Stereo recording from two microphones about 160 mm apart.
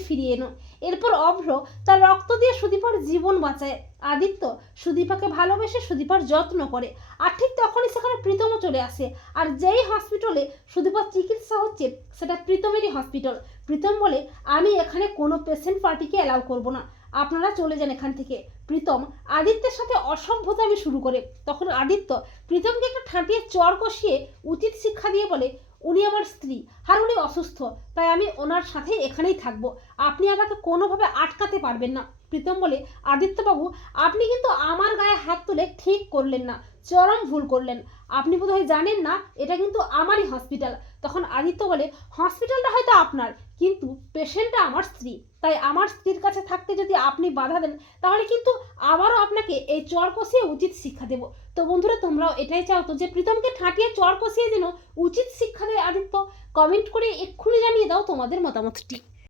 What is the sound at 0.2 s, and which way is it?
A woman's voice, 30° left (ahead or behind).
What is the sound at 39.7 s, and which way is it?
A woman's voice, 35° left (ahead or behind).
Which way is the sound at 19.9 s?
35° left (ahead or behind).